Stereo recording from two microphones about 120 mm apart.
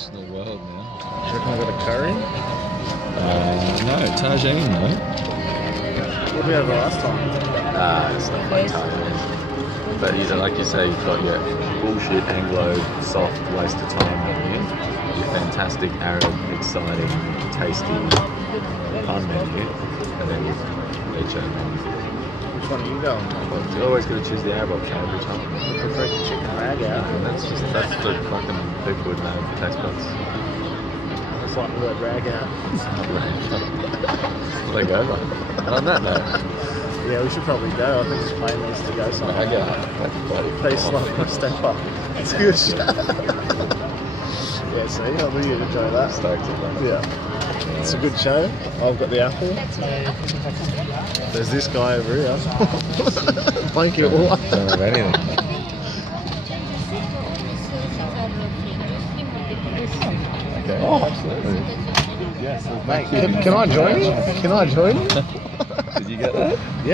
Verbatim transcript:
In the world now. Do you reckon I got a curry? Uh, no, tagine, no. What did we have last time? Nah, it's not like tagine. But either, like you say, you've got your bullshit Anglo, soft, waste of time over here. Your fantastic, Arab, exciting, tasty, fun menu. And then your lecho menu. Which one are you going on? Well, you always got to choose the Arab option every time. The freaking chicken rag out. And that's just, that's the fucking people would know the taste buds. It's like the word rag out. It's not rag out. Let go, like. On that note. Yeah, we should probably go. I think this plane needs to go somewhere. Rag out. That's bloody. Please oh. step up. It's a good shot. Yeah, see, I knew you'd enjoy that. Stoked it, man. Yeah. It's a good show. I've got the apple. There's this guy over here. Thank you all. Don't have anything. Okay. Oh, absolutely. Yes, mate. Can, can I join you? Can I join you? Did you get that? Yeah.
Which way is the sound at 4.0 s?
60° right (ahead or behind).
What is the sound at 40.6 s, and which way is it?
Speech, 20° left (ahead or behind).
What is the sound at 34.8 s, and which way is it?
Speech, 35° right (ahead or behind).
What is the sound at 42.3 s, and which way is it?
Speech, 20° left (ahead or behind).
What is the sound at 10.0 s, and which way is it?
Speech, 30° right (ahead or behind).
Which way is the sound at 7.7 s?
30° right (ahead or behind).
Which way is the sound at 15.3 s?
25° right (ahead or behind).